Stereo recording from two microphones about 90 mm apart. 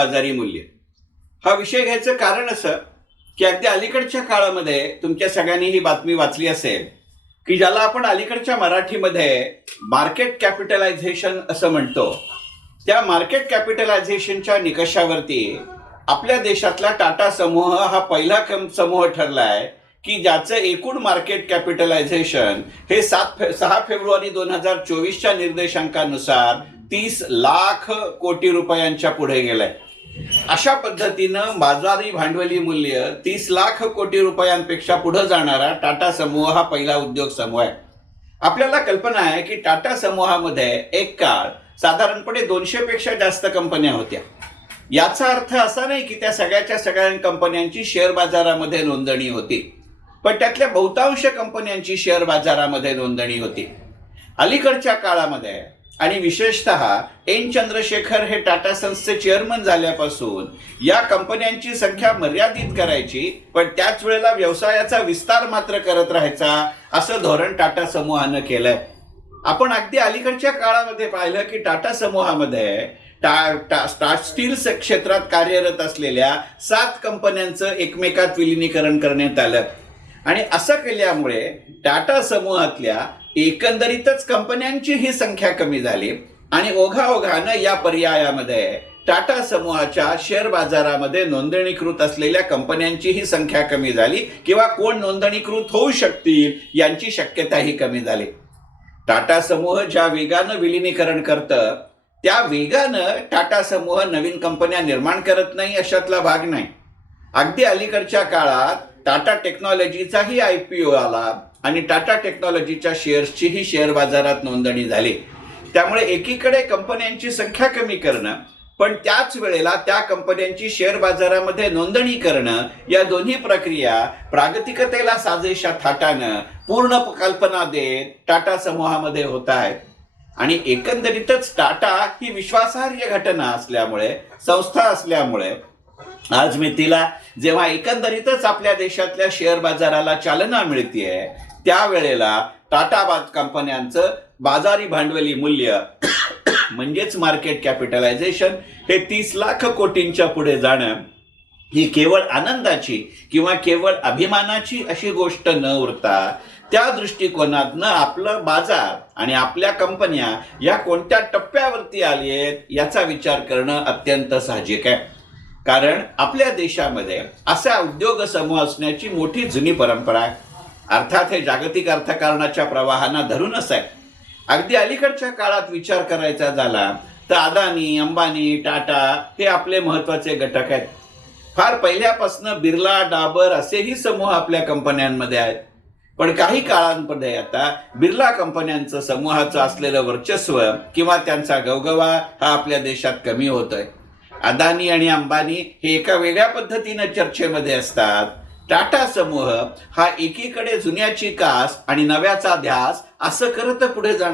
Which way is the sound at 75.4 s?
15° right (ahead or behind).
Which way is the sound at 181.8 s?
5° right (ahead or behind).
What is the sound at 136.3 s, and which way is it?
A man's voice, 5° right (ahead or behind).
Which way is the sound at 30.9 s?
15° right (ahead or behind).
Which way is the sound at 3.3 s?
5° right (ahead or behind).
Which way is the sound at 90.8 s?
10° right (ahead or behind).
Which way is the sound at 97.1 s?
5° right (ahead or behind).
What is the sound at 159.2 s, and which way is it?
Speech, 10° right (ahead or behind).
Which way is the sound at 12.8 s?
5° right (ahead or behind).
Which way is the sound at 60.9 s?
10° right (ahead or behind).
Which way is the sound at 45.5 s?
10° right (ahead or behind).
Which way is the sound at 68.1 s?
10° right (ahead or behind).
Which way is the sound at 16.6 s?
15° right (ahead or behind).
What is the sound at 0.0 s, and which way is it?
Speech, 10° right (ahead or behind).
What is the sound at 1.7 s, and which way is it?
Speech, 5° left (ahead or behind).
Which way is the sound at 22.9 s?
5° right (ahead or behind).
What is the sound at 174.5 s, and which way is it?
Speech, 15° right (ahead or behind).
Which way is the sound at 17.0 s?
5° right (ahead or behind).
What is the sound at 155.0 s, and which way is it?
A man's voice, 15° right (ahead or behind).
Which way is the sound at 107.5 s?
10° right (ahead or behind).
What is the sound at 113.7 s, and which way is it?
Speech, 15° right (ahead or behind).